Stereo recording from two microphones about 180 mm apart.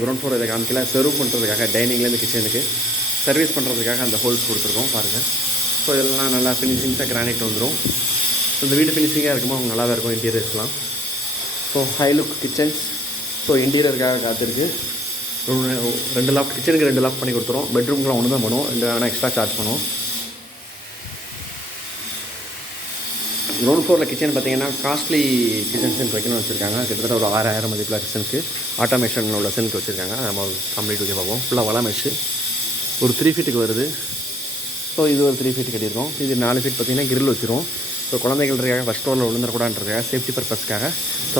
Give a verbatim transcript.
Ground floor இதை காமிக்கல. Serve பண்ணுறதுக்காக டைனிங்லேருந்து கிச்சனுக்கு சர்வீஸ் பண்ணுறதுக்காக அந்த ஹோல்ஸ் கொடுத்துருக்கோம் பாருங்கள். ஸோ இதெல்லாம் நல்லா ஃபினிஷிங்ஸாக கிரானைட் வந்துடும். ஸோ இந்த வீடு ஃபினிஷிங்காக இருக்குமோ அவங்க நல்லா இருக்கும் இன்டீரியர்ஸ்லாம். So high look kitchens. So இன்டீரியருக்காக காத்திருக்கு. ரெண்டு லாக் கிச்சனுக்கு ரெண்டு லாக் பண்ணி கொடுத்துரும். பெட்ரூம்க்குலாம் ஒன்று தான் பண்ணுவோம், ரெண்டு வேணால் எக்ஸ்ட்ரா சார்ஜ் பண்ணுவோம். கிரவுண்ட் ஃப்ளோரில் கிச்சன் பார்த்தீங்கன்னா காஸ்ட்லி கிச்சன் சென்ட் வைக்கணும்னு வச்சுருக்காங்க. கிட்டத்தட்ட ஒரு ஆறாயிரம் மதிப்பில் கிச்சனுக்கு ஆட்டோமேஷன் உள்ள சென்ட் வச்சுருக்காங்க. நம்ம கம்ப்ளீட் வைக்க பார்ப்போம். ஃபுல்லாக வள மெஷ்ஷு ஒரு த்ரீ ஃபீட்டுக்கு வருது. ஸோ இது ஒரு த்ரீ ஃபீட் கட்டியிருக்கோம். இது நாலு ஃபீட் பார்த்திங்கன்னா கிரில் வச்சுருவோம். ஸோ குழந்தைகளுக்காக ஃபஸ்ட் ஃப்ளோரில் விழுந்துடக்கூடாதுன்றதுக்காக சேஃப்டி பர்பஸ்க்காக ஸோ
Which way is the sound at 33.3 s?
10° right (ahead or behind).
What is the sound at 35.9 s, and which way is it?
Speech, 10° left (ahead or behind).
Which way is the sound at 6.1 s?
5° right (ahead or behind).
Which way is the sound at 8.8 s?
5° left (ahead or behind).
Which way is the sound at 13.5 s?
20° left (ahead or behind).